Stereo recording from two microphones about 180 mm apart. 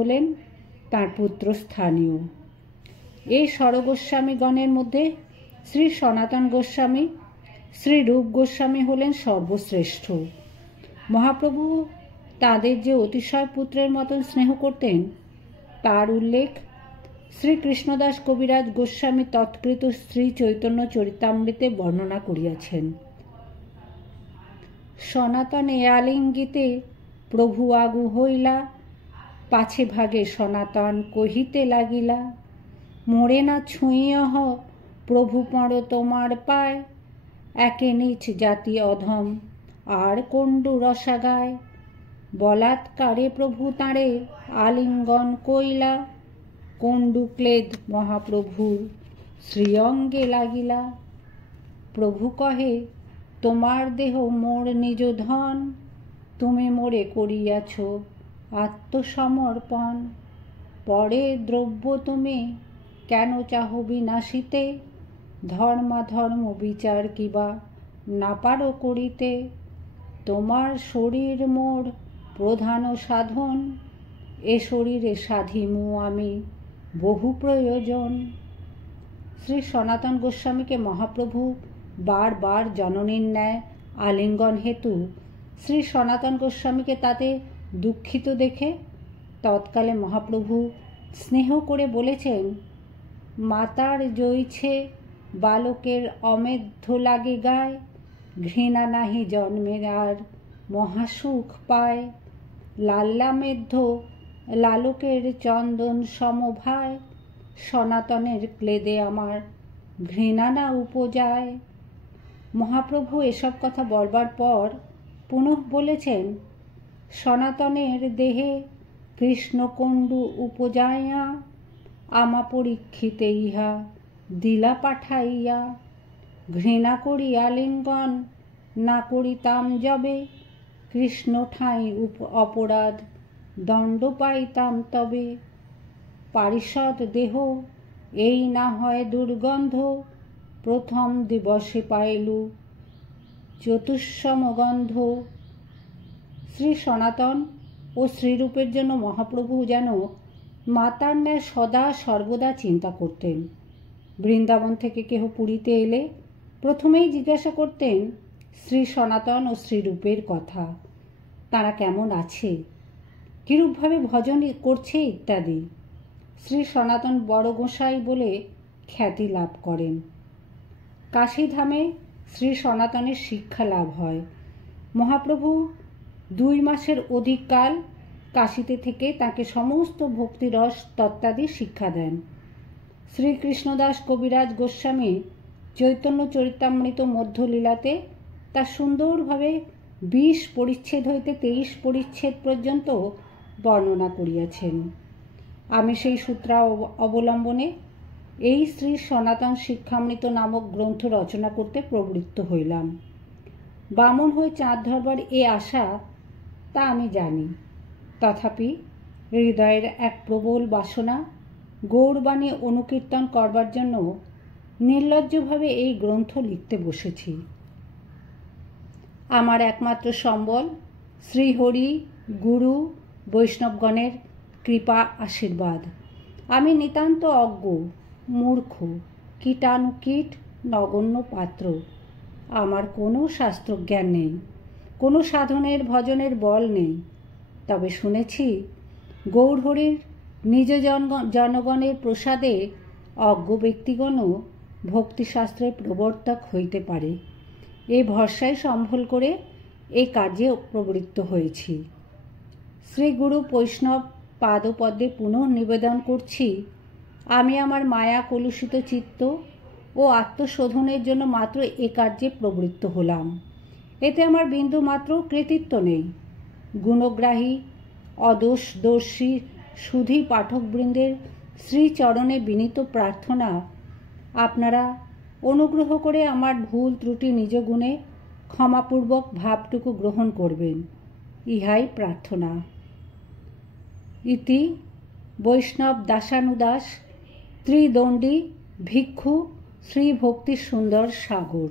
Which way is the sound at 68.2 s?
50° left (ahead or behind).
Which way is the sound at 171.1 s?
55° left (ahead or behind).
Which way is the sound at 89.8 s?
50° left (ahead or behind).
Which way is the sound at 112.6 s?
55° left (ahead or behind).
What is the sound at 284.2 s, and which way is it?
A woman's voice, 50° left (ahead or behind).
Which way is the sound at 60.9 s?
50° left (ahead or behind).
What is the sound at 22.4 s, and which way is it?
Speech, 50° left (ahead or behind).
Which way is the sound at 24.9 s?
55° left (ahead or behind).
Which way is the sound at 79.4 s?
50° left (ahead or behind).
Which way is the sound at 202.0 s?
55° left (ahead or behind).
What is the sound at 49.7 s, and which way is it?
A woman's voice, 55° left (ahead or behind).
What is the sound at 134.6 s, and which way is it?
Speech, 50° left (ahead or behind).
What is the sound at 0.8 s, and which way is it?
A woman's voice, 55° left (ahead or behind).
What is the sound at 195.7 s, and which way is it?
A woman's voice, 55° left (ahead or behind).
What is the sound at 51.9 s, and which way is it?
A woman's voice, 50° left (ahead or behind).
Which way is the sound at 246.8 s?
45° left (ahead or behind).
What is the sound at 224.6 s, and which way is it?
A woman's voice, 45° left (ahead or behind).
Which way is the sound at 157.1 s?
55° left (ahead or behind).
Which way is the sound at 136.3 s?
50° left (ahead or behind).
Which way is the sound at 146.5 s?
50° left (ahead or behind).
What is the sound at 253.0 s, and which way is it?
A woman's voice, 45° left (ahead or behind).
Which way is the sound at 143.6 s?
50° left (ahead or behind).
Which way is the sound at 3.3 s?
55° left (ahead or behind).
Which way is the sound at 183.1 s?
55° left (ahead or behind).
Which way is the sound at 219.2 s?
45° left (ahead or behind).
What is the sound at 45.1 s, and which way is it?
A woman's voice, 55° left (ahead or behind).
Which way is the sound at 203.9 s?
55° left (ahead or behind).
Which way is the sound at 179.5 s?
50° left (ahead or behind).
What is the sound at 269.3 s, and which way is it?
A woman's voice, 45° left (ahead or behind).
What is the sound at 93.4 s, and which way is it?
A woman's voice, 50° left (ahead or behind).